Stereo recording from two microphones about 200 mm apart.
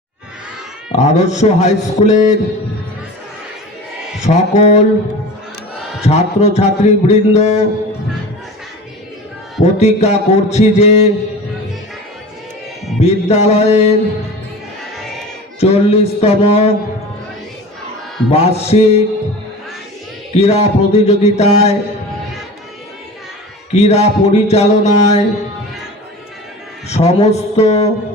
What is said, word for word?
আদর্শ হাই স্কুলের সকল ছাত্রছাত্রীবৃন্দ প্রতিজ্ঞা করছি যে বিদ্যালয়ের চল্লিশতম বার্ষিক ক্রীড়া প্রতিযোগিতায় ক্রীড়া পরিচালনায় সমস্ত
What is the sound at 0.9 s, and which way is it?
Speech, 35° left (ahead or behind).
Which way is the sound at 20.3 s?
30° left (ahead or behind).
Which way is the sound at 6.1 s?
35° left (ahead or behind).